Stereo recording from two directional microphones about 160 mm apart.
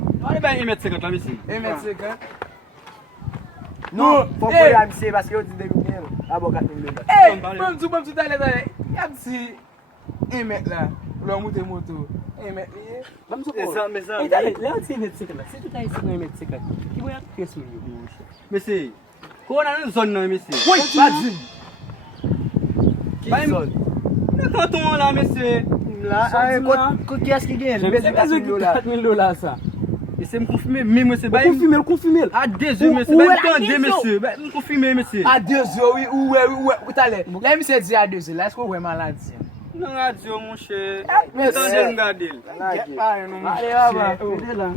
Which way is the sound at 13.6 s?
10° left (ahead or behind).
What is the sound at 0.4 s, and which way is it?
Speech, 10° right (ahead or behind).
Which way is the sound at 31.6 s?
25° left (ahead or behind).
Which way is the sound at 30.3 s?
10° right (ahead or behind).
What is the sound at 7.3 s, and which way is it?
Speech, 10° right (ahead or behind).